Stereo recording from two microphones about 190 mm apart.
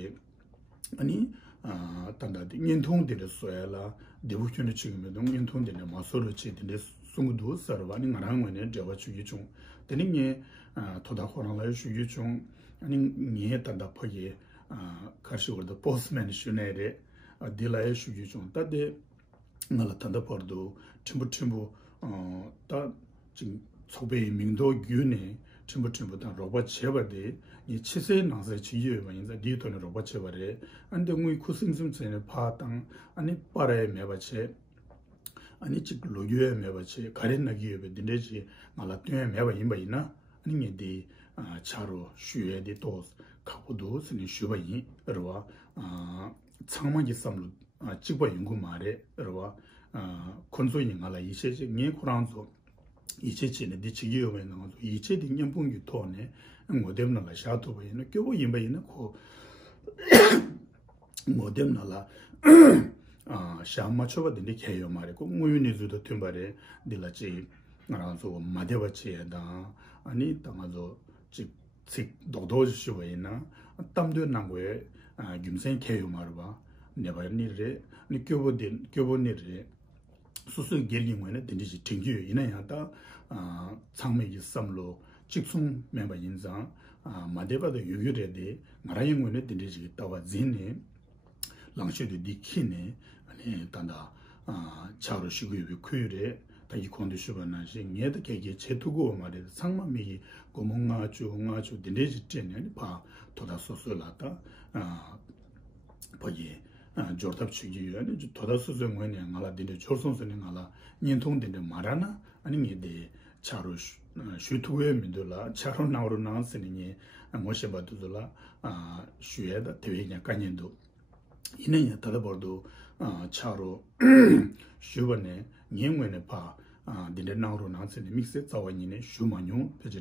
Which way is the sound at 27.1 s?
55° left (ahead or behind).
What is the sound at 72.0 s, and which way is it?
Speech, 5° left (ahead or behind).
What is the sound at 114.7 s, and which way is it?
Speech, 10° left (ahead or behind).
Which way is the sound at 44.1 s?
5° left (ahead or behind).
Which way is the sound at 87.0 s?
5° left (ahead or behind).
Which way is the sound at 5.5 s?
10° left (ahead or behind).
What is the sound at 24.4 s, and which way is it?
Speech, 10° left (ahead or behind).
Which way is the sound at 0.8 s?
10° left (ahead or behind).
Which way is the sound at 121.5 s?
10° left (ahead or behind).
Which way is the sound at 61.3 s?
5° left (ahead or behind).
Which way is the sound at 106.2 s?
10° left (ahead or behind).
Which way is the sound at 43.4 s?
10° left (ahead or behind).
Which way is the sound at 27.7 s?
5° left (ahead or behind).